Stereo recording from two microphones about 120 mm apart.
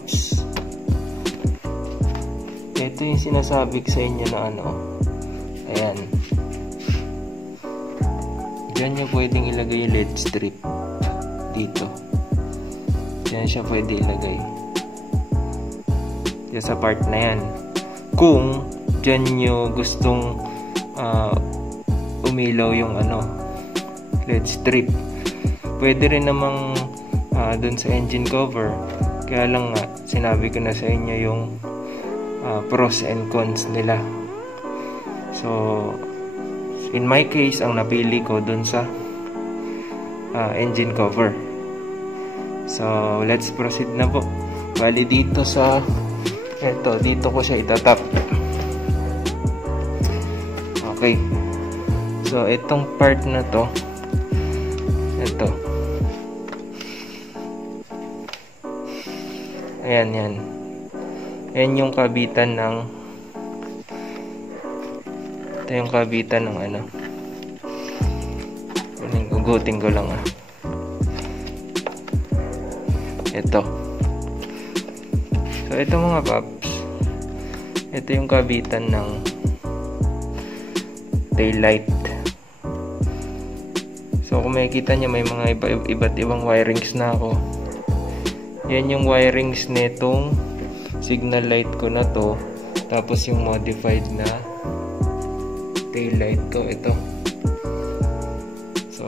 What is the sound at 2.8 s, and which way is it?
Music, 30° left (ahead or behind).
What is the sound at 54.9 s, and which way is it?
Music, centre (ahead or behind).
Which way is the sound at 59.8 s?
20° left (ahead or behind).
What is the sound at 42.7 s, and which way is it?
Speech, 20° left (ahead or behind).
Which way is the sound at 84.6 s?
20° left (ahead or behind).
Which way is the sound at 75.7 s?
15° left (ahead or behind).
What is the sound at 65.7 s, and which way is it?
Speech, 5° left (ahead or behind).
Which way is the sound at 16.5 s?
20° left (ahead or behind).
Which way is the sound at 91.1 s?
40° left (ahead or behind).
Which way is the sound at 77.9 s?
15° left (ahead or behind).